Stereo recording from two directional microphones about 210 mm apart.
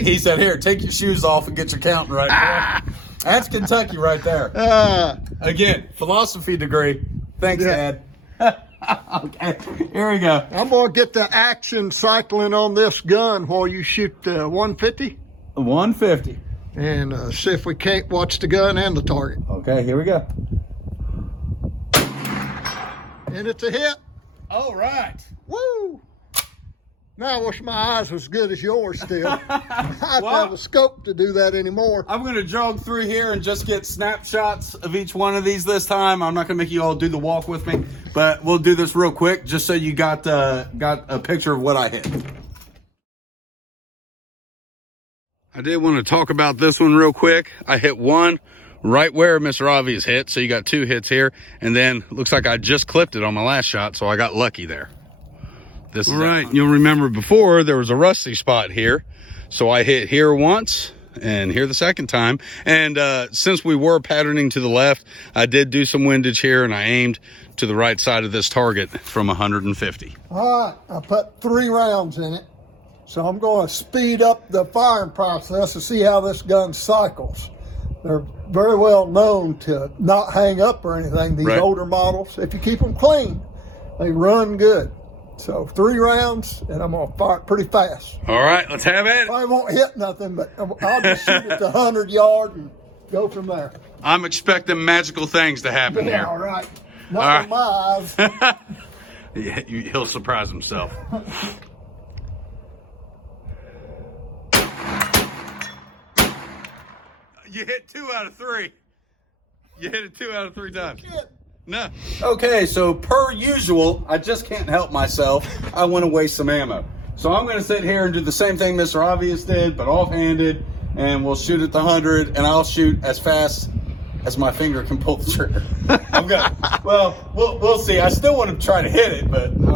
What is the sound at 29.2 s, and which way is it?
A man's voice, 10° right (ahead or behind).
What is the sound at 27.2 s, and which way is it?
Speech, 10° left (ahead or behind).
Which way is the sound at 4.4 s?
Centre (ahead or behind).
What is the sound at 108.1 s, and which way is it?
A man's voice, 10° right (ahead or behind).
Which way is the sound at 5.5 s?
30° right (ahead or behind).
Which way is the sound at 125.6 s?
10° left (ahead or behind).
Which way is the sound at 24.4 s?
45° right (ahead or behind).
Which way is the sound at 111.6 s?
Centre (ahead or behind).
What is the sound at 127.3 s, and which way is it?
A man's voice, 15° right (ahead or behind).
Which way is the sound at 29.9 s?
15° left (ahead or behind).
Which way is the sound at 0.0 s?
25° right (ahead or behind).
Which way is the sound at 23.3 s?
Centre (ahead or behind).